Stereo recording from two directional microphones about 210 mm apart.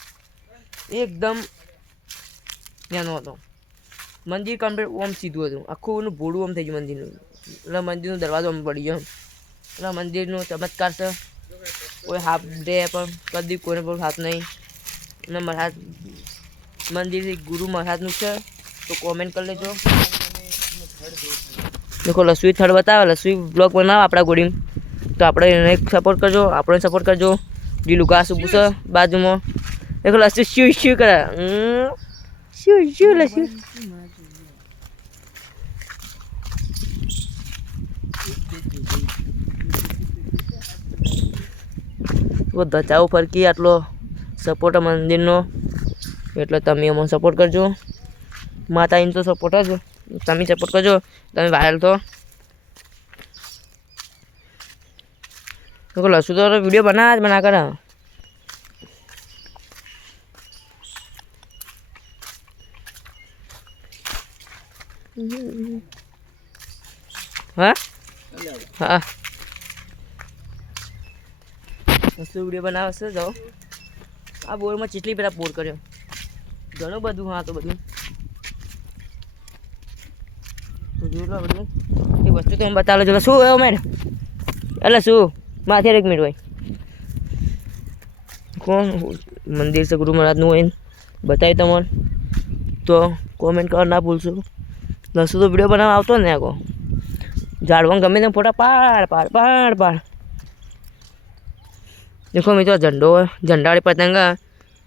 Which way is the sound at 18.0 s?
30° right (ahead or behind).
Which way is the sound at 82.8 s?
5° left (ahead or behind).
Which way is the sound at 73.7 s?
Centre (ahead or behind).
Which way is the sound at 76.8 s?
5° right (ahead or behind).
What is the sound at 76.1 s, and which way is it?
Crushing, centre (ahead or behind).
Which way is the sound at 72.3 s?
15° right (ahead or behind).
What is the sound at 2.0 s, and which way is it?
Crushing, 5° right (ahead or behind).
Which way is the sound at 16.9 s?
5° right (ahead or behind).